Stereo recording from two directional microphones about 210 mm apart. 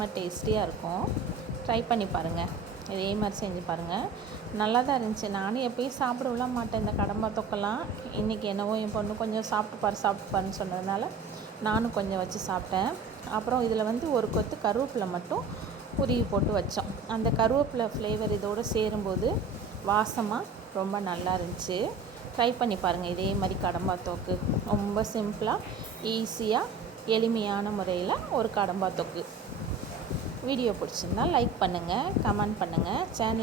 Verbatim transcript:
டேஸ்டியாக இருக்கும். ட்ரை பண்ணி பாருங்கள், இதே மாதிரி செஞ்சு பாருங்கள். நல்லா தான் இருந்துச்சு. நானும் எப்பயும் சாப்பிடலாம் மாட்டேன் இந்த கடம்பா தொக்கெல்லாம். இன்றைக்கி என்னவோ என் பொண்ணு கொஞ்சம் சாப்பிட்டு பாரு சாப்பிட்டு பாருன்னு சொன்னதுனால நானும் கொஞ்சம் வச்சு சாப்பிட்டேன். அப்புறம் இதில் வந்து ஒரு கொத்து கருவேப்பிலை மட்டும் உருவி போட்டு வச்சோம். அந்த கருவேப்பிலை ஃப்ளேவர் இதோடு சேரும்போது வாசமாக ரொம்ப நல்லா இருந்துச்சு. ட்ரை பண்ணி பாருங்கள் இதே மாதிரி கடம்பா தொக்கு. ரொம்ப சிம்பிளாக ஈஸியாக எளிமையான முறையில் ஒரு கடம்பா தொக்கு. வீடியோ பிடிச்சிருந்தால் லைக் பண்ணுங்கள், கமெண்ட் பண்ணுங்கள். சேனல்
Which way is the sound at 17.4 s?
20° right (ahead or behind).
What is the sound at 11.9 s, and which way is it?
A woman's voice, 20° right (ahead or behind).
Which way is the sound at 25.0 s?
20° right (ahead or behind).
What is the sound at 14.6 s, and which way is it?
A woman's voice, 20° right (ahead or behind).